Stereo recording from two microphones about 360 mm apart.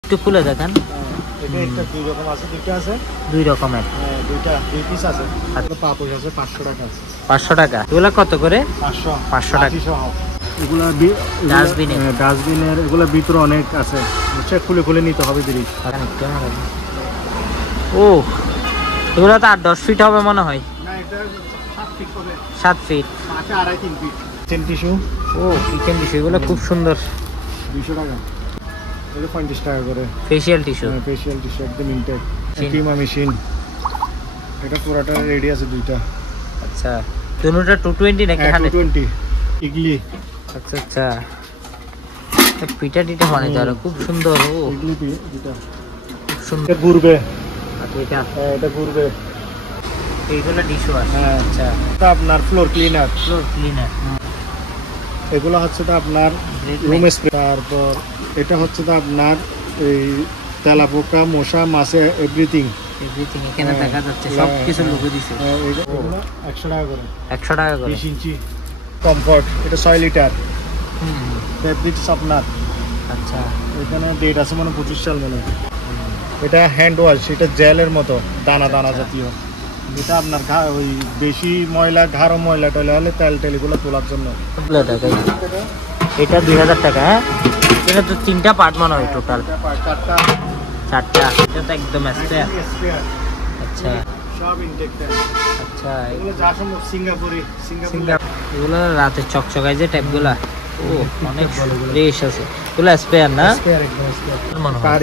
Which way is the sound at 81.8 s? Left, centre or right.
Right.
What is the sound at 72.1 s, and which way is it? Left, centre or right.
Speech, right.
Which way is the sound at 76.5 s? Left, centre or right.
Right.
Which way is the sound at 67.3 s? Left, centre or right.
Centre.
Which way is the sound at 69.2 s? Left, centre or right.
Right.